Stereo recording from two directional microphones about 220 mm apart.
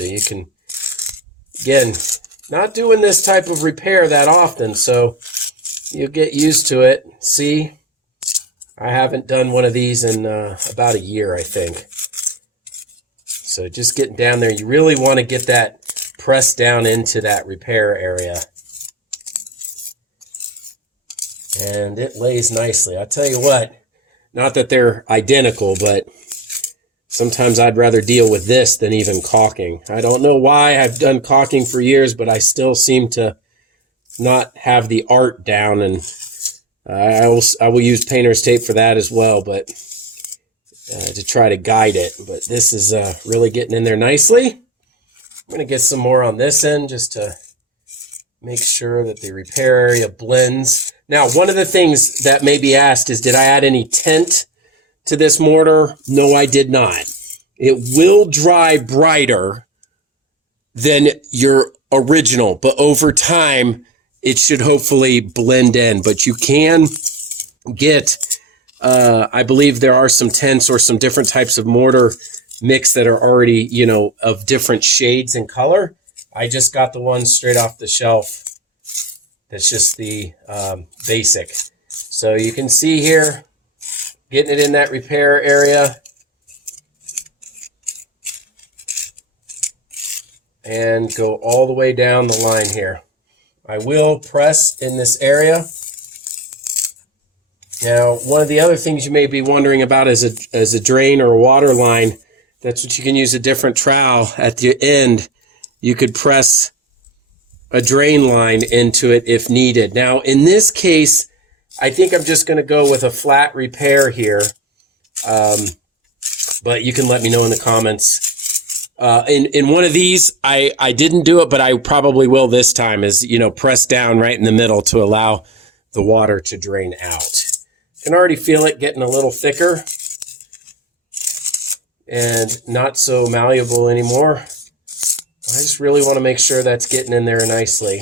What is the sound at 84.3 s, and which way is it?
Speech, 45° right (ahead or behind).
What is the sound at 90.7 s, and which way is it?
Speech, 50° right (ahead or behind).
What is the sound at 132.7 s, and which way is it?
Speech, 50° right (ahead or behind).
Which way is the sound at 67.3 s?
45° right (ahead or behind).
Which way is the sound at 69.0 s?
50° right (ahead or behind).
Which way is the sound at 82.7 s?
45° right (ahead or behind).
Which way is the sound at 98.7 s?
45° right (ahead or behind).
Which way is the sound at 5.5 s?
5° right (ahead or behind).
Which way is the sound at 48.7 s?
45° right (ahead or behind).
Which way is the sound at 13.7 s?
45° right (ahead or behind).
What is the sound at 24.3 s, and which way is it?
Speech, 50° right (ahead or behind).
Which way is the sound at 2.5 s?
45° right (ahead or behind).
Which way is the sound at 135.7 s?
45° right (ahead or behind).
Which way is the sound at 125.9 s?
40° right (ahead or behind).